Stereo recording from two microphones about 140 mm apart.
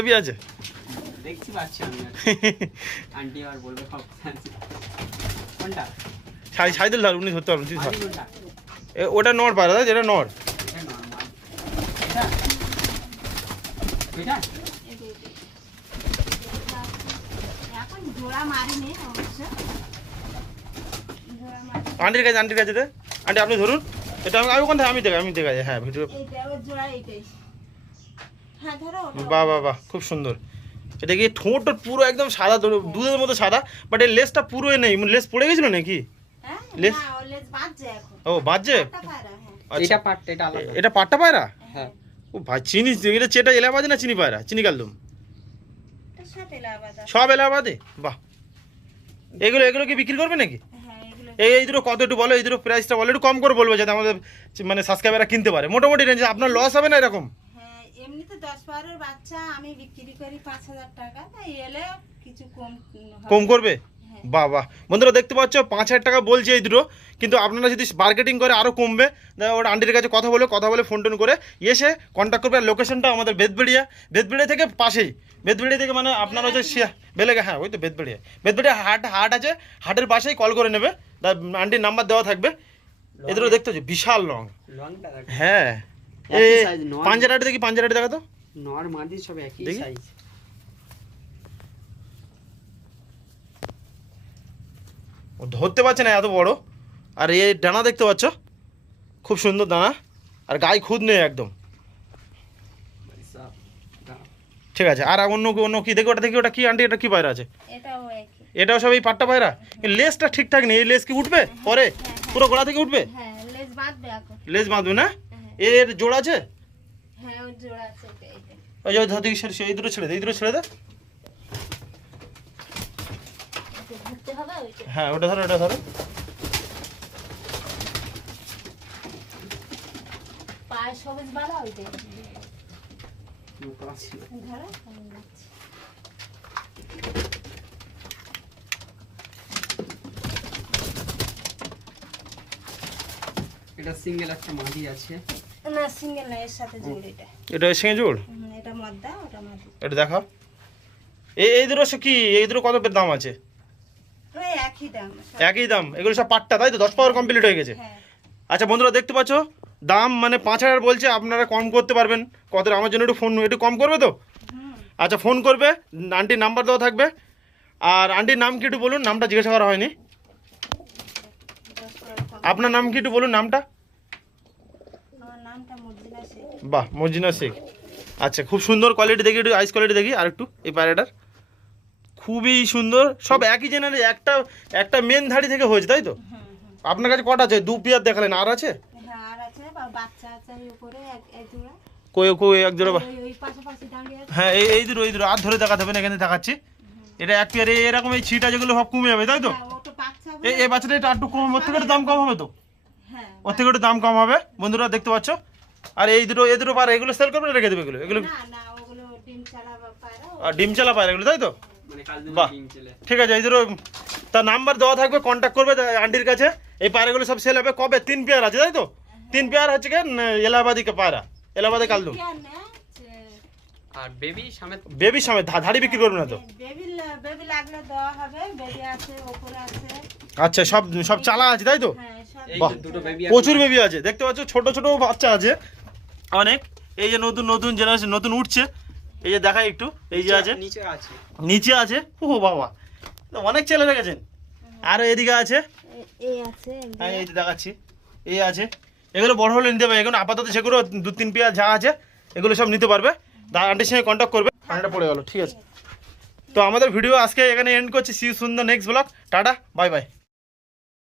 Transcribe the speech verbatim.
ছবি আছে দেখছি পাচ্ছি আমি আন্টি আর বলবে কোনটা ছাই ছাইদুল ধর উনি ধরতে পারবেন তুই ধর ওটা নর পায়রা দাদা যেটা নর এটা এটা এখন জোড়া মারিনি অবশ্য জোড়া মারি আন্টির কাছে আন্টির কাছে দে আন্টি আপনি ধরুন এটা আমি আমি কোনটা আমি দেখাই আমি দেখাই হ্যাঁ ভিডিও এইটা ওর জোড়া এইটাই হ্যাঁ ধরো বাহ বাহ বাহ খুব সুন্দর এটা কি ঠোঁটটা পুরো একদম সাদা দুধের মতো সাদা বাট এর লেজটা পুরোই নেই মানে লেজ পড়ে গেছিল নাকি হ্যাঁ লেজ না ও লেজ বাজছে এখন ও বাজছে এটা পাটটা এটা আলাদা এটা পাটটা পায়রা হ্যাঁ ও ভাই চিনি এটা চেটা এলাহাবাদে না চিনি পায়রা চিনি কালদম এটা সব এলাহাবাদে সব এলাহাবাদে বাহ এগুলো এগুলো কি বিক্রি করবে নাকি হ্যাঁ এগুলো এই এই দুটো কত একটু বলো এই দুটো প্রাইসটা বলো একটু কম করে বলবো যাতে আমাদের মানে সাবস্ক্রাইবাররা কিনতে পারে মোটামুটি রেঞ্জে আপনার লস হবে না এরকম হ্যাঁ এমনিতে দশ বারো বাচ্চা আমি বিক্রি করি পাঁচ হাজার টাকা তাই এলে কিছু কম কম করবে বাহ বাহ বন্ধুরা দেখতে পাচ্ছ পাঁচ হাজার টাকা বলছে এই দুটো কিন্তু আপনারা যদি মার্কেটিং করে আরও কমবে ওটা আন্টির কাছে কথা বলে কথা বলে ফোন টোন করে এসে কন্ট্যাক্ট করবে আর লোকেশনটা আমাদের বেদবেড়িয়া বেদবেড়িয়া থেকে পাশেই বেদবেড়িয়া থেকে মানে আপনারা হচ্ছে বেলেগে হ্যাঁ ওই তো বেদবেড়িয়া বেদবেড়িয়া হাট হাট আছে হাটের পাশেই কল করে নেবে আন্টির নাম্বার দেওয়া থাকবে এই দুটো দেখতে হচ্ছে বিশাল লং হ্যাঁ এই পাঞ্জারাটি দেখি পাঞ্জারাটি দেখা তো নর মাদি সব একই সাইজ ও ধরতে পারছে না এত বড় আর এই ডানা দেখতে পাচ্ছ খুব সুন্দর দানা আর গায়ে খুদ নেই একদম ঠিক আছে আর অন্য অন্য কি দেখি ওটা দেখি ওটা কি আন্টি এটা কি পায়রা আছে এটাও সব এই পাট্টা পায়রা লেজটা ঠিকঠাক নেই এই লেজ কি উঠবে পরে পুরো গোড়া থেকে উঠবে লেজ বাঁধবে না এর জোড়া আছে ওই যে ধর দেখি এই দুটো ছেড়ে দে এই দুটো ছেড়ে দে হ্যাঁ ওটা ধরো ওটা ধরো পায়ে সবুজ বালা ওইটা ধরো এটা সিঙ্গেল একটা মাদি আছে না সিঙ্গেল না এর সাথে জোড় এটা এটা এর সঙ্গে জোড় এটা মাদা ওটা মাদি এটা দেখাও এই এই দুটো কি এই দুটো কত দাম আছে একই দাম একই দাম এগুলো সব পাট্টা তাই তো দশ পাওয়ার কমপ্লিট হয়ে গেছে আচ্ছা বন্ধুরা দেখতে পাচ্ছ দাম মানে পাঁচ হাজার বলছে আপনারা কম করতে পারবেন কত আমার জন্য একটু ফোন একটু কম করবে তো আচ্ছা ফোন করবে আন্টির নাম্বার দেওয়া থাকবে আর আন্টির নাম কি একটু বলুন নামটা জিজ্ঞাসা করা হয়নি আপনার নাম কি একটু বলুন নামটা বাহ মর্জিনা শেখ আচ্ছা খুব সুন্দর কোয়ালিটি দেখি একটু আইস কোয়ালিটি দেখি আর একটু এই পায়রাটার খুবই সুন্দর সব একই জেনারে একটা একটা মেন ধাড়ি থেকে হয়েছে তাই তো আপনার কাছে কটা আছে দু পেয়ার দেখালেন আর আছে হ্যাঁ আর আছে বাচ্চা আছে উপরে এক এক জোড়া কই কই এক জোড়া ওই পাশাপাশি দাঁড়িয়ে আছে হ্যাঁ এই এই দুটো এই দুটো আর ধরে দেখাতে হবে না এখানে দেখাচ্ছি এটা এক পেয়ার এরকম এই ছিটা যেগুলো সব কমে যাবে তাই তো এই এই বাচ্চাটা এটা একটু কম ওর থেকে একটু দাম কম হবে তো হ্যাঁ ওর থেকে একটু দাম কম হবে বন্ধুরা দেখতে পাচ্ছ আর এই দুটো এই দুটো পায়রা এগুলো সেল করবে রেখে দেবে এগুলো এগুলো না না ওগুলো ডিম চালা পায়রা আর ডিম চালা পায়রা এগুলো তাই তো বাহ ঠিক আছে এই দুটো তার নাম্বার দেওয়া থাকবে কন্ট্যাক্ট করবে আন্টির কাছে এই পায়রাগুলো সব সেল হবে কবে তিন পেয়ার আছে তাই তো তিন পেয়ার হচ্ছে কি এলাহাবাদি পায়রা এলাহাবাদি কালদম আর বেবি সমেত বেবি সমেত ধাড়ি বিক্রি করবে না তো বেবি বেবি লাগলে দেওয়া হবে বেবি আছে উপরে আছে আচ্ছা সব সব চালা আছে তাই তো এই দুটো বেবি আছে প্রচুর বেবি আছে দেখতে পাচ্ছ ছোট ছোট বাচ্চা আছে অনেক এই যে নতুন নতুন জেনারেশন নতুন উঠছে এই যে দেখাই একটু এই যে আছে নিচে আছে নিচে আছে ও বাবা অনেক ছেলে রেখেছেন আর এদিকে আছে এই আছে হ্যাঁ এই দেখাচ্ছি এই আছে এগুলো বড় হলে নিতে পারবে এখন আপাতত সেগুলো দু তিন পেয়ার যা আছে এগুলো সব নিতে পারবে আন্টির সঙ্গে কন্ট্যাক্ট করবে পানিটা পড়ে গেল ঠিক আছে তো আমাদের ভিডিও আজকে এখানে এন্ড করছি C you soon the next blog tata bye bye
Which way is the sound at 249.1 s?
Centre (ahead or behind).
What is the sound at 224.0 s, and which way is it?
Speech, 30° left (ahead or behind).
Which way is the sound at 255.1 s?
30° left (ahead or behind).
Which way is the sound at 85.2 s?
10° left (ahead or behind).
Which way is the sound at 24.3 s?
5° right (ahead or behind).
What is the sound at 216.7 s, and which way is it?
A man's voice, 35° left (ahead or behind).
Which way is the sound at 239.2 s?
15° right (ahead or behind).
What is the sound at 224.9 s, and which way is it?
A man's voice, 20° left (ahead or behind).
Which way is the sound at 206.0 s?
35° left (ahead or behind).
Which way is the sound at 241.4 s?
10° left (ahead or behind).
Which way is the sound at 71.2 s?
Centre (ahead or behind).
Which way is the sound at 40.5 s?
15° left (ahead or behind).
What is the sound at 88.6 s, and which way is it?
Speech, 90° left.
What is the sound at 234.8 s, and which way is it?
Speech, 25° left (ahead or behind).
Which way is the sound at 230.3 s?
35° left (ahead or behind).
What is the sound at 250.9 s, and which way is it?
Speech, 20° left (ahead or behind).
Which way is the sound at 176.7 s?
5° left (ahead or behind).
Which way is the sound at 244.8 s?
20° left (ahead or behind).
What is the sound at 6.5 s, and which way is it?
Speech, 10° left (ahead or behind).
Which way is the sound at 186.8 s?
10° left (ahead or behind).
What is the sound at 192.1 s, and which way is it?
Speech, 30° left (ahead or behind).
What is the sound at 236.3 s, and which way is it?
Speech, 5° right (ahead or behind).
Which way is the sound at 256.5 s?
10° left (ahead or behind).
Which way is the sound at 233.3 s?
25° left (ahead or behind).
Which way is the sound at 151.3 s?
10° left (ahead or behind).